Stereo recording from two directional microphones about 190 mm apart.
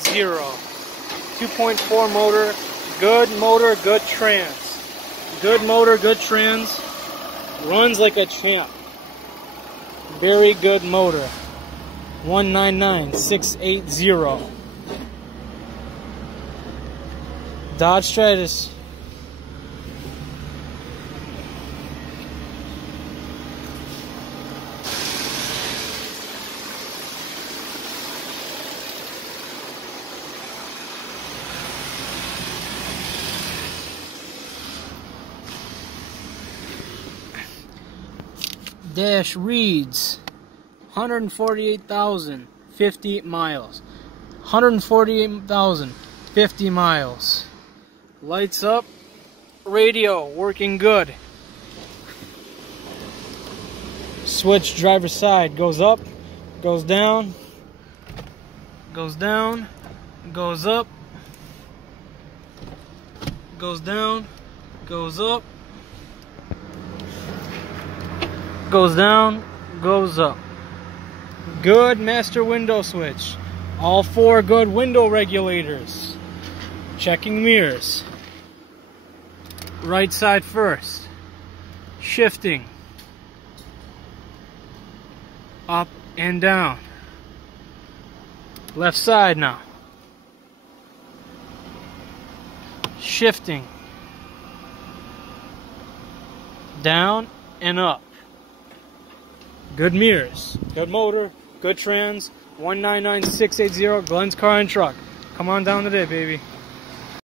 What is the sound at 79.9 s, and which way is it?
Speech, 20° left (ahead or behind).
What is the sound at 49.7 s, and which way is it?
Speech, centre (ahead or behind).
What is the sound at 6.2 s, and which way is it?
Speech, 25° left (ahead or behind).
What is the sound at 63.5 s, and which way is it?
Speech, 10° left (ahead or behind).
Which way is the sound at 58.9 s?
10° left (ahead or behind).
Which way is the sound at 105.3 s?
15° left (ahead or behind).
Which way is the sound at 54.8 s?
25° left (ahead or behind).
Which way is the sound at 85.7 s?
15° left (ahead or behind).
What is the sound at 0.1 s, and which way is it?
Speech, 5° right (ahead or behind).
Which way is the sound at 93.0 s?
5° left (ahead or behind).